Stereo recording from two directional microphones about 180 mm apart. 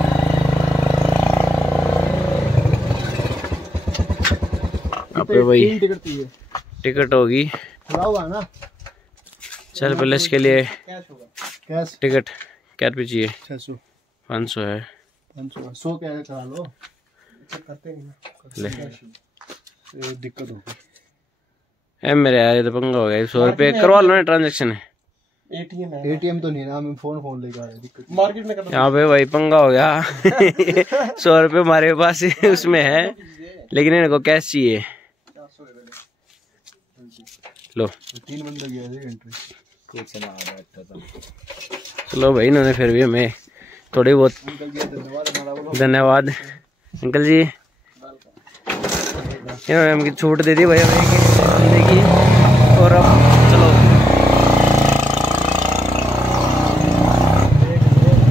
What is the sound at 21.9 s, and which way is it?
Speech, centre (ahead or behind).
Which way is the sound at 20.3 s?
50° right (ahead or behind).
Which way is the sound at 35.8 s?
15° left (ahead or behind).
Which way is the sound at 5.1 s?
15° left (ahead or behind).